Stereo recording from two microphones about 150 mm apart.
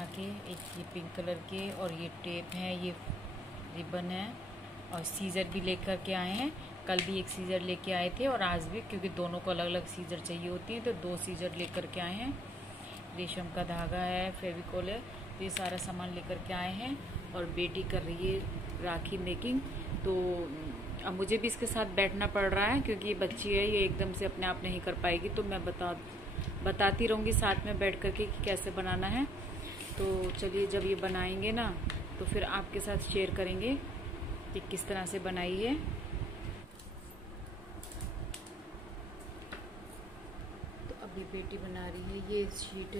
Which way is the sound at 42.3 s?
25° right (ahead or behind).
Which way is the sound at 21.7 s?
15° right (ahead or behind).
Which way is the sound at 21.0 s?
15° right (ahead or behind).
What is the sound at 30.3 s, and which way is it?
Speech, 20° right (ahead or behind).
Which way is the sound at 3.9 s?
5° right (ahead or behind).